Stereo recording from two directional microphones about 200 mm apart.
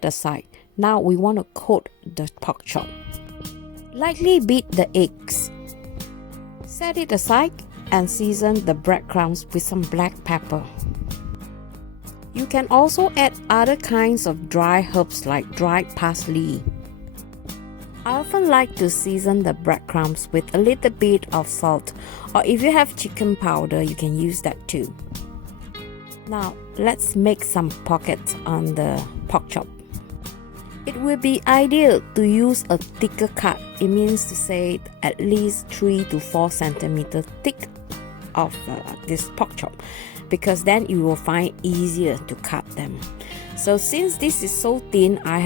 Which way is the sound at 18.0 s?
40° left (ahead or behind).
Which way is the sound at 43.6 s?
40° left (ahead or behind).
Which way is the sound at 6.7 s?
40° left (ahead or behind).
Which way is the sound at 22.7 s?
45° left (ahead or behind).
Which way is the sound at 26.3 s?
40° left (ahead or behind).